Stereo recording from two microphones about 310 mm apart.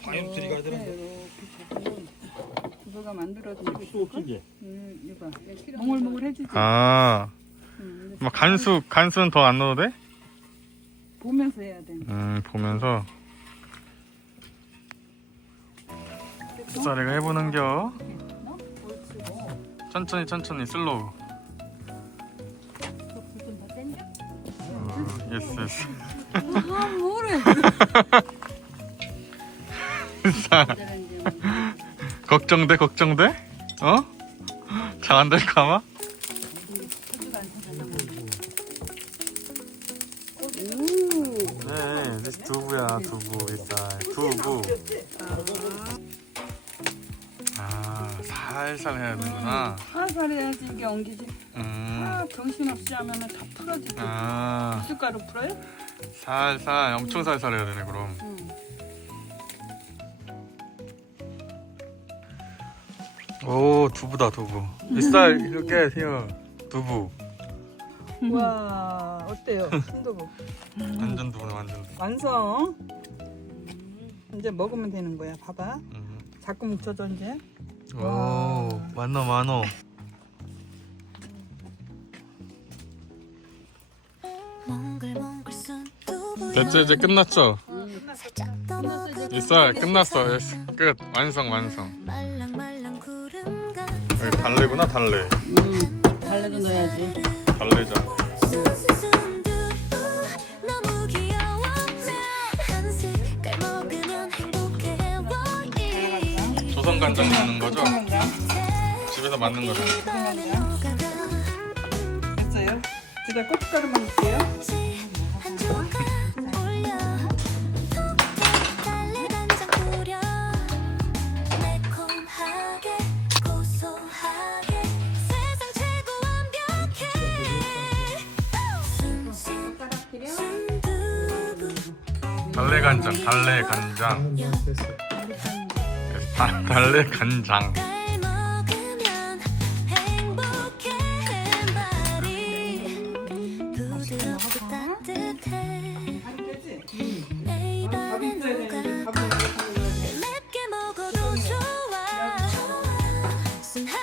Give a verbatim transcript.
방염수리가 하더라고. 누가 만들어준 수 없지. 음, 이거 몽글몽글해지지. 아, 음, 막 간수 간수는 더 안 넣어도 돼? 보면서 해야 돼. 음, 보면서. 쌀이가 해보는겨. 천천히 천천히 슬로우. 예스 예스. 아 뭐래. 걱정돼 걱정돼? 어? 잘 안 될까봐? 네, this 두부야 두부 일단 두부. 아 살살 해야 되는구나. 살살 해야지 이게 엉기지. 음. 아 정신없이 하면은 다 풀어지지. 아. 숟가루 풀어요? 살살 엄청 살살 해야 되네 그럼. 음. 오 두부다 두부. 뱃살 이렇게 해요. 두부. 와 어때요? 순두부. 완전 두부네 완전. 완성. 이제 먹으면 되는 거야. 봐봐. 음. 자꾸 뭉쳐져 이제. 오 많어 많어. 됐죠 이제 끝났죠? 응. 끝났어. 뱃살 끝났어. 끝 완성 완성. 여기 달래구나 달래. 응 달래도 넣어야지. 달래자. 조선간장 넣는 거죠? 집에서 만든 거잖아요. 됐어요? 제가 고춧가루만 넣을게요. 달래 간장, 달래 간장. 다, 달래 간장.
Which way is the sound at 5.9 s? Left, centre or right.
Centre.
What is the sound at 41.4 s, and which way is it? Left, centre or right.
Pigeon, left.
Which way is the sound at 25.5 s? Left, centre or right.
Centre.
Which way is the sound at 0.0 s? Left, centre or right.
Left.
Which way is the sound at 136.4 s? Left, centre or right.
Centre.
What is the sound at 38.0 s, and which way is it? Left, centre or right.
Music, left.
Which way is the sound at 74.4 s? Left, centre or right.
Centre.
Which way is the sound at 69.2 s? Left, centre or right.
Centre.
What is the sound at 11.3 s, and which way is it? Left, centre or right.
Speech, centre.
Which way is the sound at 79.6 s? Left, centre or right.
Left.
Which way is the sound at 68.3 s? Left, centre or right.
Centre.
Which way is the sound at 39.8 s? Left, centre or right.
Left.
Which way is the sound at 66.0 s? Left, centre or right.
Centre.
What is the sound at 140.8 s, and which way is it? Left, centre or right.
Music, centre.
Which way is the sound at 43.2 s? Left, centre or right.
Left.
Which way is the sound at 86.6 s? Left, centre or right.
Left.